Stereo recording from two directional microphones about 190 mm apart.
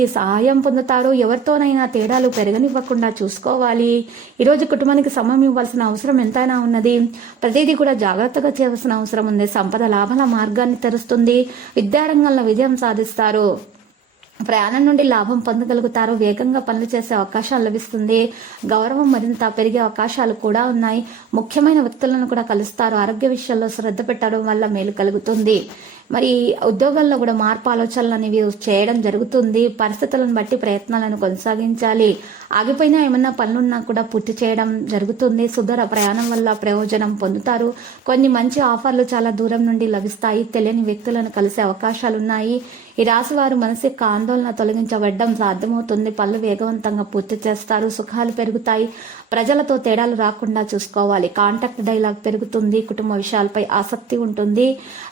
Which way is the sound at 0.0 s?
45° right (ahead or behind).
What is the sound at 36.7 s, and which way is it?
A woman's voice, 45° right (ahead or behind).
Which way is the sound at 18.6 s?
45° right (ahead or behind).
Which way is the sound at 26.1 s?
45° right (ahead or behind).